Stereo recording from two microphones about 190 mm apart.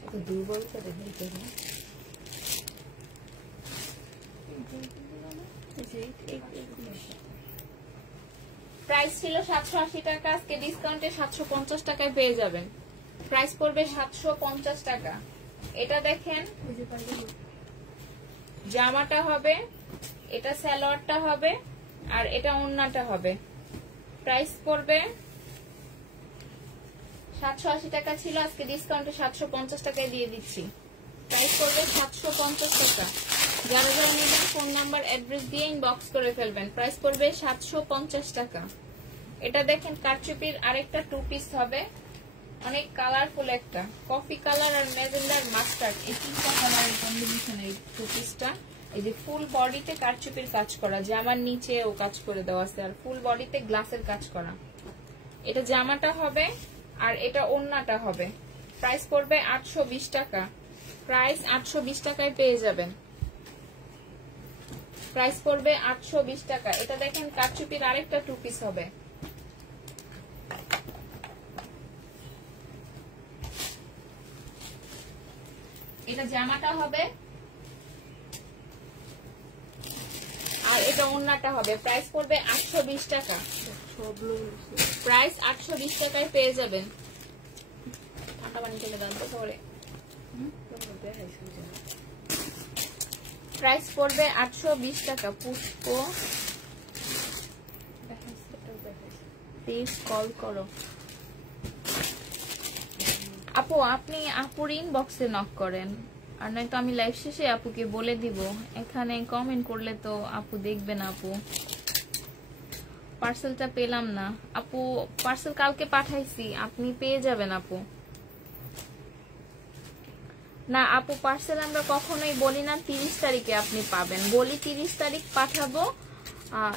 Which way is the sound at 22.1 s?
35° right (ahead or behind).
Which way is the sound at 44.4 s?
35° right (ahead or behind).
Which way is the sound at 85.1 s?
30° right (ahead or behind).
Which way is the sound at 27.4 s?
40° right (ahead or behind).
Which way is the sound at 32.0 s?
30° right (ahead or behind).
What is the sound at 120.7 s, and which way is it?
Speech, 5° right (ahead or behind).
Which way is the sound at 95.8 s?
20° left (ahead or behind).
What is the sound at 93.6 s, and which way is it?
A woman's voice, 15° right (ahead or behind).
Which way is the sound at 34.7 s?
35° right (ahead or behind).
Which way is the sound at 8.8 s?
35° right (ahead or behind).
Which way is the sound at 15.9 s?
40° right (ahead or behind).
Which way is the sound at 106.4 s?
Centre (ahead or behind).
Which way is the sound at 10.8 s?
40° right (ahead or behind).